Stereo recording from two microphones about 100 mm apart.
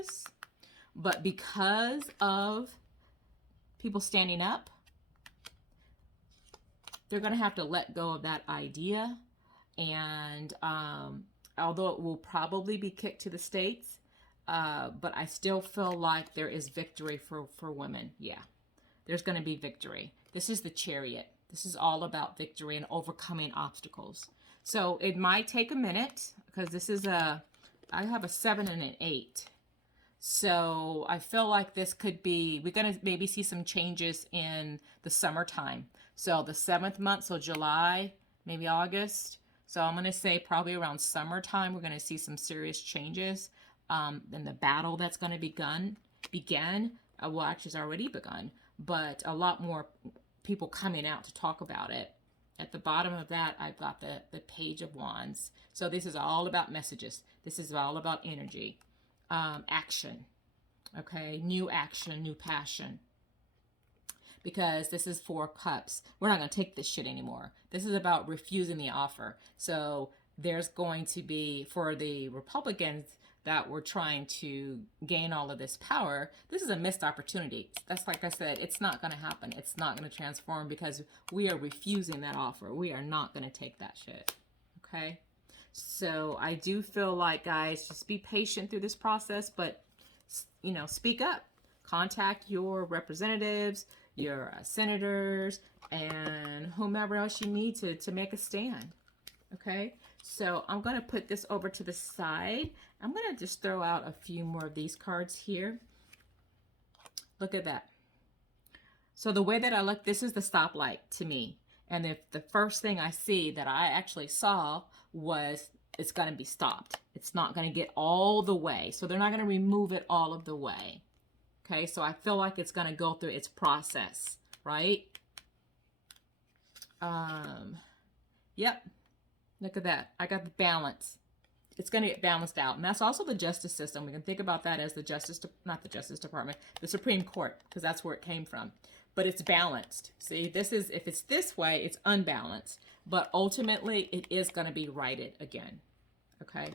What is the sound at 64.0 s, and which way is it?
Speech, 45° right (ahead or behind).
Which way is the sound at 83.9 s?
50° right (ahead or behind).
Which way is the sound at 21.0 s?
40° right (ahead or behind).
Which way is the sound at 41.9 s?
40° right (ahead or behind).